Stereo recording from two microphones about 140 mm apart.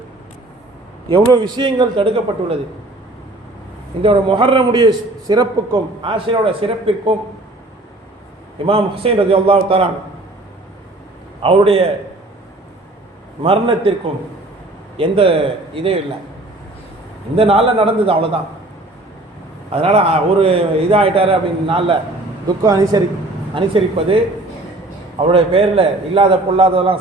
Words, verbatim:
எவ்வளோ விஷயங்கள் தடுக்கப்பட்டுள்ளது. இந்த ஒரு முஹர்ரமுடைய சிறப்புக்கும் ஆஷிராவோட சிறப்பிற்கும் இமாம் ஹுசைன் ரலியல்லாஹு தஆலா அவருடைய மரணத்திற்கும் எந்த இதே இல்லை. இந்த நாளில் நடந்தது, அவ்வளோதான். அதனால் ஒரு இதாகிட்டார் அப்படின்னு நாளில் துக்கம் அனுசரி அனுசரிப்பது அவருடைய பேரில் இல்லாத பொல்லாததெல்லாம்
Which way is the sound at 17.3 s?
40° right (ahead or behind).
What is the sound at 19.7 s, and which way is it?
A man's voice, 45° right (ahead or behind).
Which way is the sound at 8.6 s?
40° right (ahead or behind).